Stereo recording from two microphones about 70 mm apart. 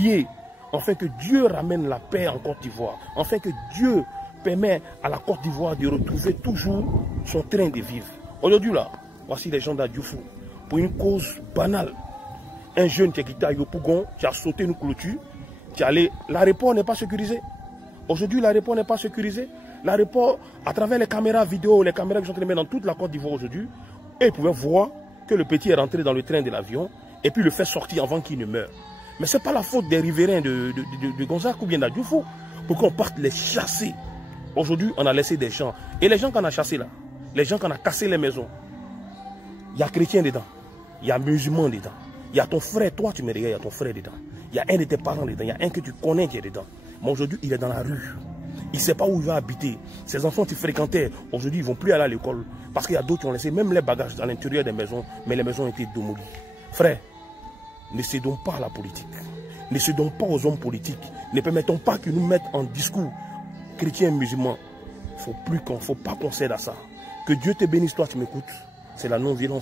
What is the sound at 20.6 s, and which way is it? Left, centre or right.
A man's voice, centre.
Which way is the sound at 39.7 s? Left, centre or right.
Right.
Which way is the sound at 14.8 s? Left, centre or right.
Centre.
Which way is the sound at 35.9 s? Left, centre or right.
Right.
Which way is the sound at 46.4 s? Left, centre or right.
Right.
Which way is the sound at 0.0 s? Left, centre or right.
Right.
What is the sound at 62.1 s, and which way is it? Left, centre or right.
Speech, right.